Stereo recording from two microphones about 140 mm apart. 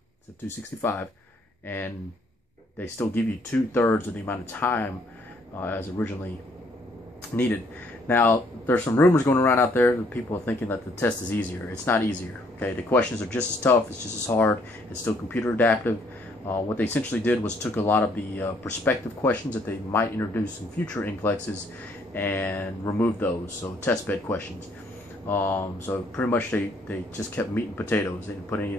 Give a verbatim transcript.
It's a two sixty-five, and they still give you two-thirds of the amount of time uh, as originally needed. Now, there's some rumors going around out there that people are thinking that the test is easier. It's not easier. Okay, the questions are just as tough. It's just as hard. It's still computer adaptive. Uh, what they essentially did was took a lot of the uh, perspective questions that they might introduce in future N C L E Xs and removed those. So test bed questions. Um, so pretty much they, they just kept meat and potatoes. They didn't put any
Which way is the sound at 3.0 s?
15° left (ahead or behind).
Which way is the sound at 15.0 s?
10° left (ahead or behind).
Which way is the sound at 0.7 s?
20° left (ahead or behind).